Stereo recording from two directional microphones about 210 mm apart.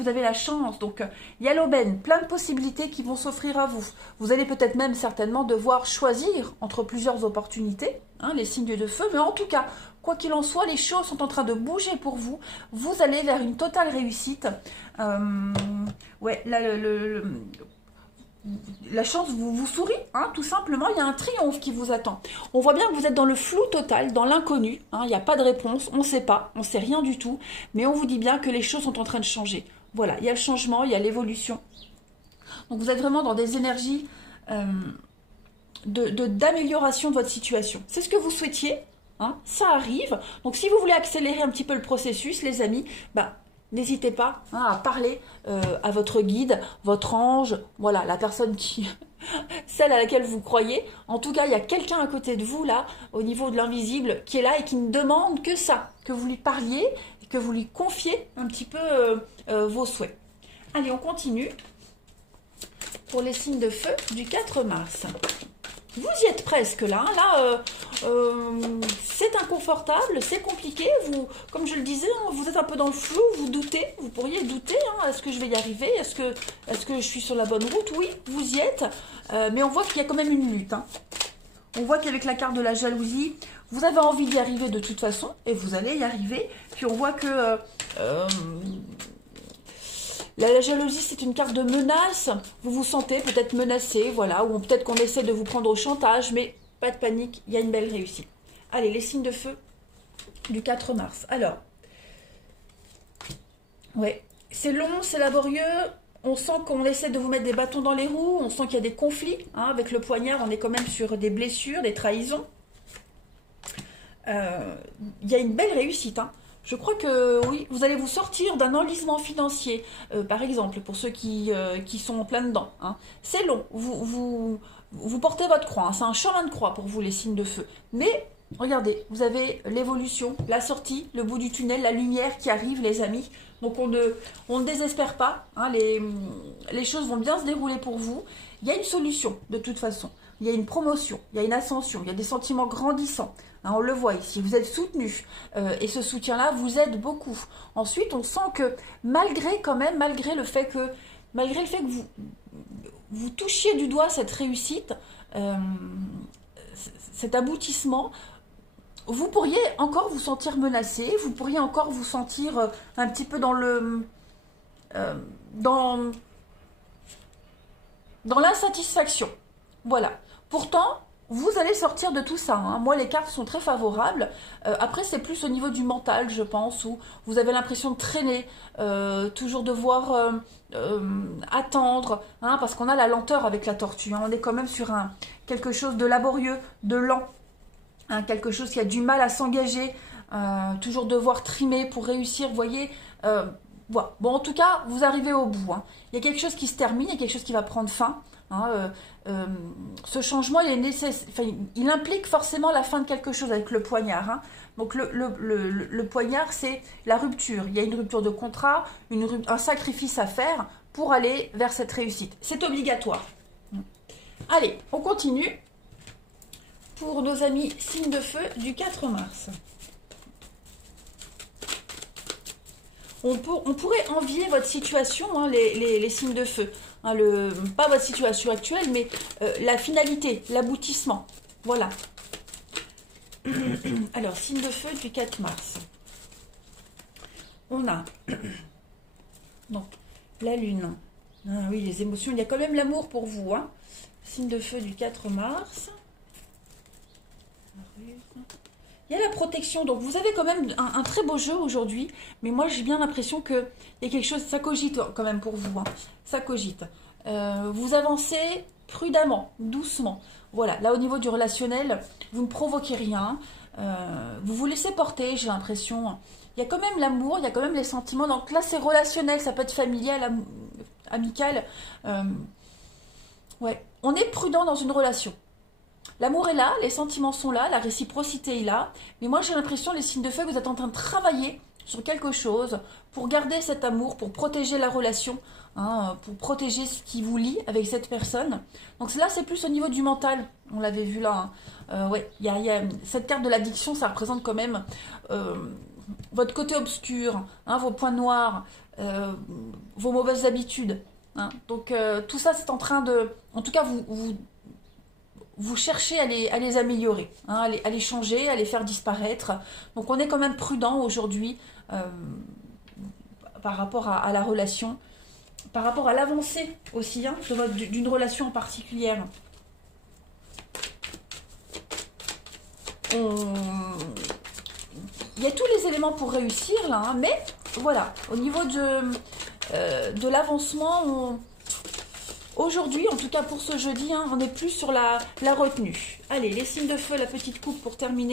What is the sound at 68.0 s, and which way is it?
Speech, 30° left (ahead or behind).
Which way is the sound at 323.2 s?
25° left (ahead or behind).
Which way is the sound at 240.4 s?
35° left (ahead or behind).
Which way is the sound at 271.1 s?
20° left (ahead or behind).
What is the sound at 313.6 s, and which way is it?
A woman's voice, 25° left (ahead or behind).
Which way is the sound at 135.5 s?
20° left (ahead or behind).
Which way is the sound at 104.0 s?
40° left (ahead or behind).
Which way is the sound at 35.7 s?
25° left (ahead or behind).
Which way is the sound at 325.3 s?
25° left (ahead or behind).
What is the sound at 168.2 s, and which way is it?
A woman's voice, 20° left (ahead or behind).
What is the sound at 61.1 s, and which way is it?
Speech, 35° left (ahead or behind).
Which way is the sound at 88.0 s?
25° left (ahead or behind).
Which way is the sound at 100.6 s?
40° left (ahead or behind).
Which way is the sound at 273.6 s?
20° left (ahead or behind).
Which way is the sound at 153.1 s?
30° left (ahead or behind).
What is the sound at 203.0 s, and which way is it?
Speech, 20° left (ahead or behind).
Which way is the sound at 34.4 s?
25° left (ahead or behind).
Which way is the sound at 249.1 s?
40° left (ahead or behind).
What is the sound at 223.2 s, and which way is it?
Speech, 30° left (ahead or behind).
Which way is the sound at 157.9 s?
25° left (ahead or behind).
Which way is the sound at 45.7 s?
30° left (ahead or behind).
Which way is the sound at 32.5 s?
20° left (ahead or behind).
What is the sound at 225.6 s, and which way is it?
Speech, 30° left (ahead or behind).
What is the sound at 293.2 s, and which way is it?
A woman's voice, 20° left (ahead or behind).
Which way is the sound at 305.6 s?
25° left (ahead or behind).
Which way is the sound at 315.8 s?
35° left (ahead or behind).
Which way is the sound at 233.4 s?
30° left (ahead or behind).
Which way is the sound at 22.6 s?
35° left (ahead or behind).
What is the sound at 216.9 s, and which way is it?
Speech, 30° left (ahead or behind).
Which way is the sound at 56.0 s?
20° left (ahead or behind).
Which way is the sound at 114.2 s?
35° left (ahead or behind).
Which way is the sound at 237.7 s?
35° left (ahead or behind).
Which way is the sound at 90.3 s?
30° left (ahead or behind).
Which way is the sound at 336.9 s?
30° left (ahead or behind).